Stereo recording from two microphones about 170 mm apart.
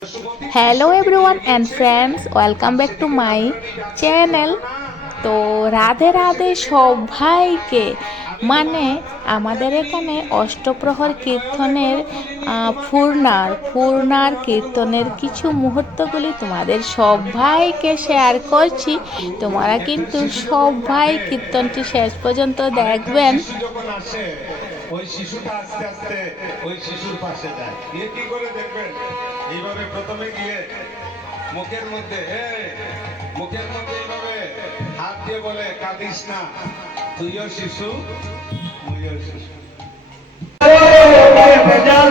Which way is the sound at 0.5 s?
15° left (ahead or behind).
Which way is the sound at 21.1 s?
Centre (ahead or behind).